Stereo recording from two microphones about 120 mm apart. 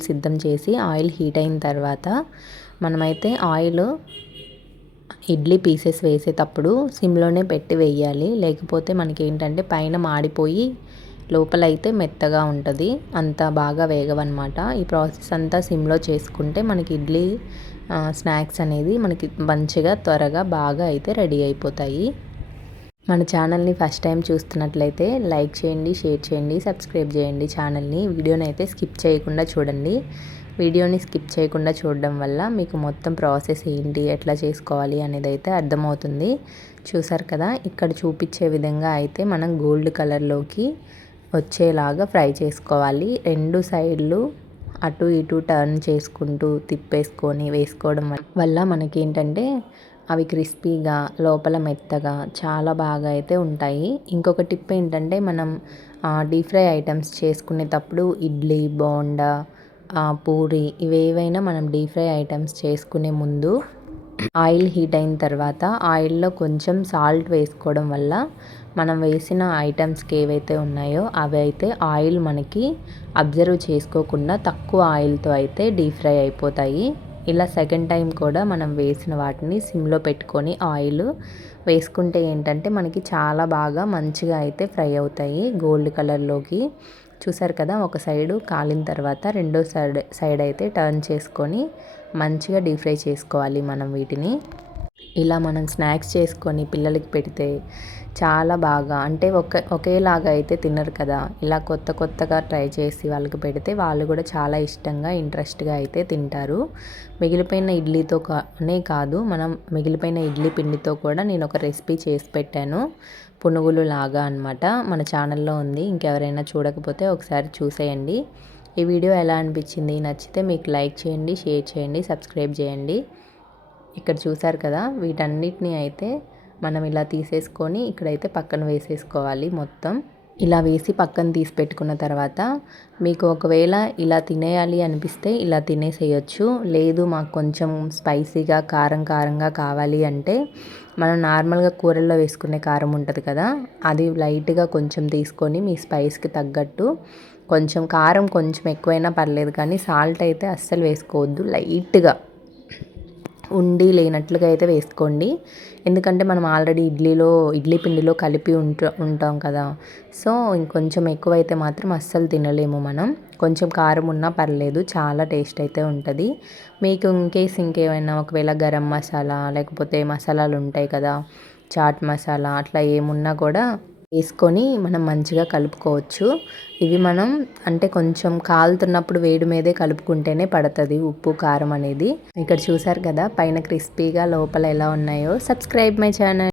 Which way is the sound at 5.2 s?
35° left (ahead or behind).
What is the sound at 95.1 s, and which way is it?
A woman's voice, 35° left (ahead or behind).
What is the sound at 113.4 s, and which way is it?
Speech, 30° left (ahead or behind).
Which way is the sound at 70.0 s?
35° left (ahead or behind).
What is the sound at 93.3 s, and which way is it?
A woman's voice, 25° left (ahead or behind).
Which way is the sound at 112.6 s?
20° left (ahead or behind).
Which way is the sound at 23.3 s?
30° left (ahead or behind).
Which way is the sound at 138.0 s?
30° left (ahead or behind).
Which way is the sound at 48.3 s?
40° left (ahead or behind).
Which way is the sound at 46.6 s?
20° left (ahead or behind).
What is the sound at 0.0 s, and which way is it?
A woman's voice, 30° left (ahead or behind).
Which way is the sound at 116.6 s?
35° left (ahead or behind).